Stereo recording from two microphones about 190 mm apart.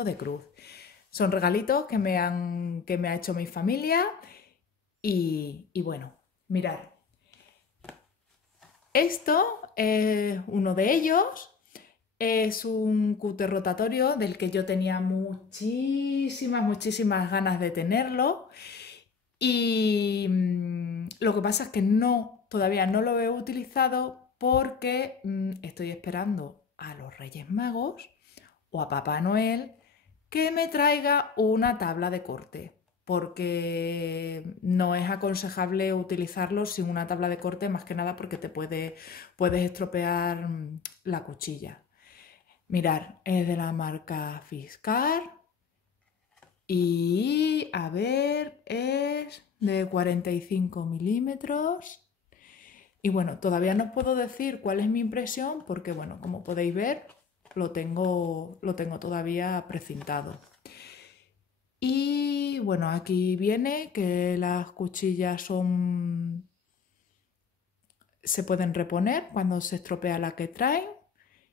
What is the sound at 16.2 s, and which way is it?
Speech, 65° left (ahead or behind).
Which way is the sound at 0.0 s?
55° left (ahead or behind).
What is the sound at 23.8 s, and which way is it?
Speech, 55° left (ahead or behind).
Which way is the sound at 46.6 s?
55° left (ahead or behind).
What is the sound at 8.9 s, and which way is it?
Speech, 50° left (ahead or behind).